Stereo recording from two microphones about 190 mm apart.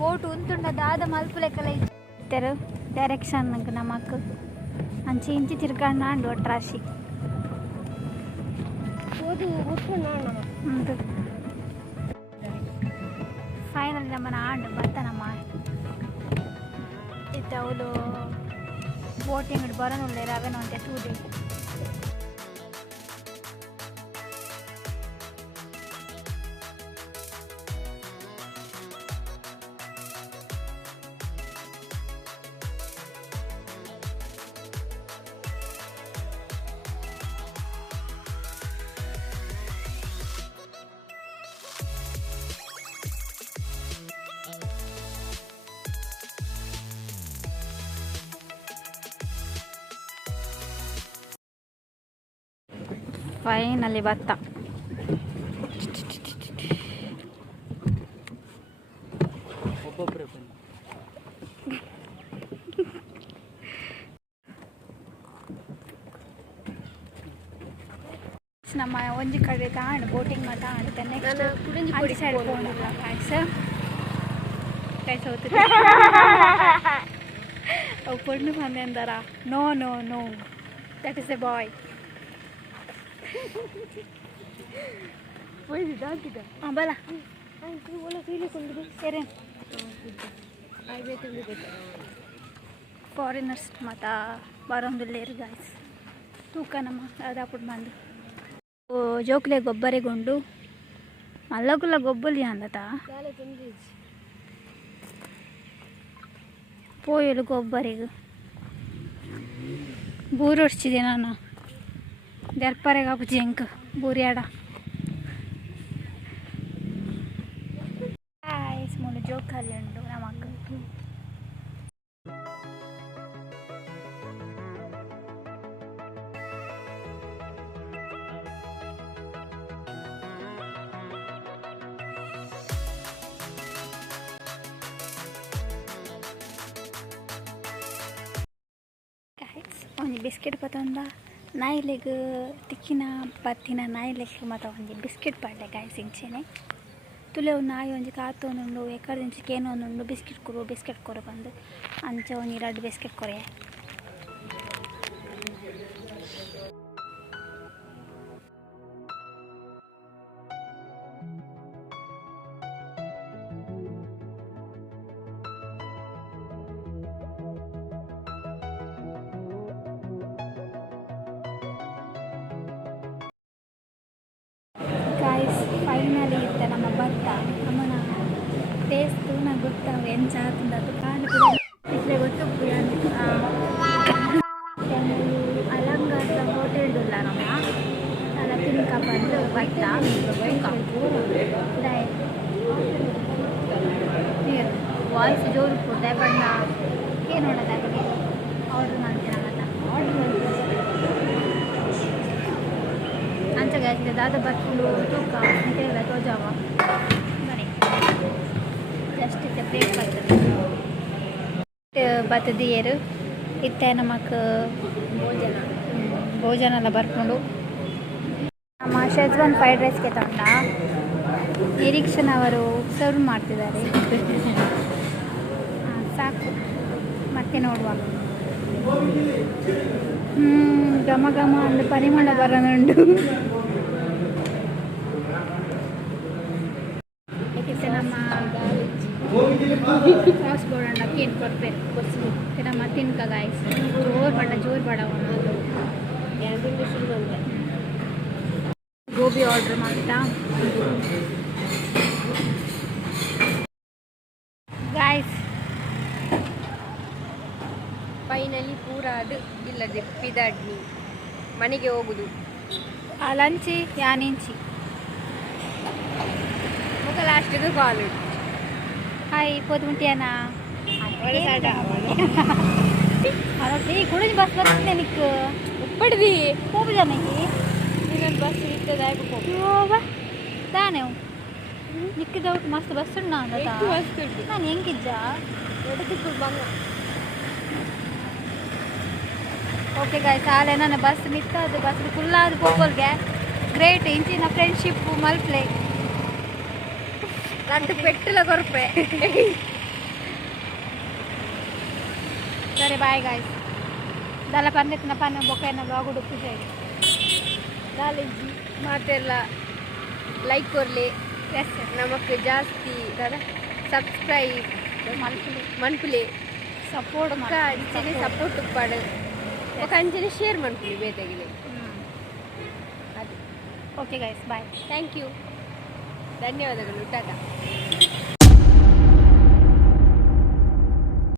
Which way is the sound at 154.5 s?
15° left (ahead or behind).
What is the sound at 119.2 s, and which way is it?
Speech, 10° left (ahead or behind).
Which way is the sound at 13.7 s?
5° left (ahead or behind).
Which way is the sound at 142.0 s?
20° left (ahead or behind).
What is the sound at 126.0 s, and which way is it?
Music, centre (ahead or behind).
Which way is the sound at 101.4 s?
20° left (ahead or behind).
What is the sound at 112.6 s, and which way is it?
Speech, 15° left (ahead or behind).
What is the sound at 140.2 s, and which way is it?
Speech, 10° left (ahead or behind).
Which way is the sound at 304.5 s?
Centre (ahead or behind).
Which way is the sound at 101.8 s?
5° left (ahead or behind).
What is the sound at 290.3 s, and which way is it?
Speech, 5° left (ahead or behind).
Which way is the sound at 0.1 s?
20° left (ahead or behind).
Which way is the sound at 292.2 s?
Centre (ahead or behind).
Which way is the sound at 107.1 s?
15° left (ahead or behind).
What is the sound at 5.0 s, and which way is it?
Speech, centre (ahead or behind).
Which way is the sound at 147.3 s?
Centre (ahead or behind).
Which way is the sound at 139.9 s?
25° left (ahead or behind).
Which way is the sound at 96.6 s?
Centre (ahead or behind).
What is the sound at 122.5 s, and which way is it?
Music, centre (ahead or behind).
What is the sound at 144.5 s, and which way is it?
A woman's voice, 5° left (ahead or behind).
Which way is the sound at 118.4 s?
5° left (ahead or behind).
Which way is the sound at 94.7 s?
5° left (ahead or behind).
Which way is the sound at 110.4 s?
25° left (ahead or behind).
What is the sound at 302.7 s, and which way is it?
A woman's voice, centre (ahead or behind).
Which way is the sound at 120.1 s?
Centre (ahead or behind).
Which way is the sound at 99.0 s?
20° left (ahead or behind).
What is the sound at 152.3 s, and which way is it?
Speech, 10° left (ahead or behind).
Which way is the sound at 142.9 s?
25° left (ahead or behind).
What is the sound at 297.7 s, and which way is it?
Speech, 15° left (ahead or behind).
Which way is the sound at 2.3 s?
5° left (ahead or behind).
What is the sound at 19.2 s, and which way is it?
Speech, centre (ahead or behind).